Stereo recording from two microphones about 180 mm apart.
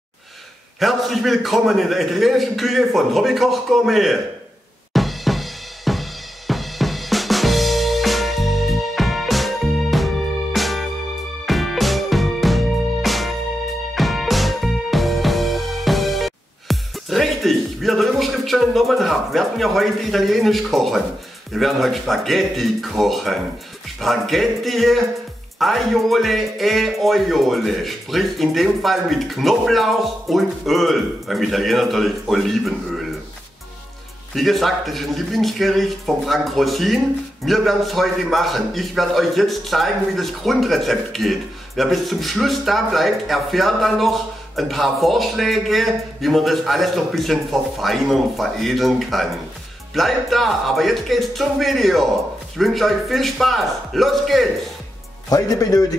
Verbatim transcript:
Herzlich willkommen in der italienischen Küche von Hobbykoch Gourmet. Richtig, wie ihr der Überschrift schon entnommen habt, werden wir heute italienisch kochen. Wir werden heute Spaghetti kochen. Spaghetti Aiole e Oiole, sprich in dem Fall mit Knoblauch und Öl. Beim Italiener natürlich Olivenöl. Wie gesagt, das ist ein Lieblingsgericht von Frank Rosin. Wir werden es heute machen. Ich werde euch jetzt zeigen, wie das Grundrezept geht. Wer bis zum Schluss da bleibt, erfährt dann noch ein paar Vorschläge, wie man das alles noch ein bisschen verfeinern, veredeln kann. Bleibt da, aber jetzt geht's zum Video. Ich wünsche euch viel Spaß. Los geht's! Heute benötige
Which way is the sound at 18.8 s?
Centre (ahead or behind).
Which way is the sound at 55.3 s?
20° left (ahead or behind).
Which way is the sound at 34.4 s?
Centre (ahead or behind).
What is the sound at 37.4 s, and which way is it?
A man's voice, centre (ahead or behind).